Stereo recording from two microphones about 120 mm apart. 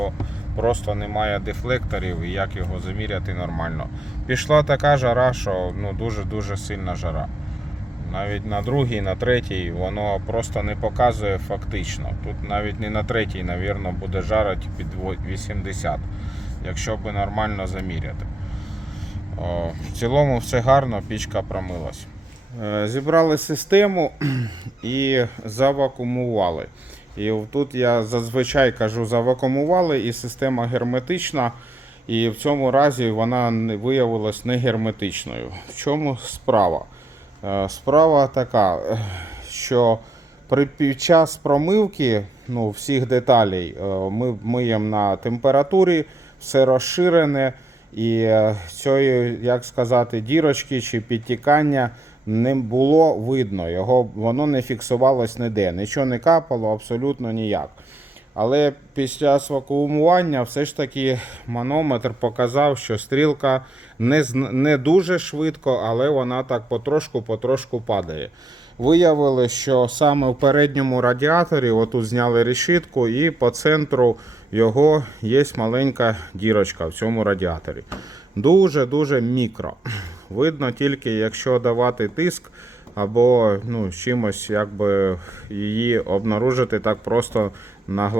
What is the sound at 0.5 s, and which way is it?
Speech, 10° right (ahead or behind).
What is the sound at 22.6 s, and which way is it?
Speech, 25° right (ahead or behind).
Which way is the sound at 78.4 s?
35° right (ahead or behind).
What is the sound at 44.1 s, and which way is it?
A man's voice, 30° right (ahead or behind).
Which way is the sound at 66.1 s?
10° right (ahead or behind).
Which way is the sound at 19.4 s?
5° right (ahead or behind).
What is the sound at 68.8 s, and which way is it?
Speech, 35° right (ahead or behind).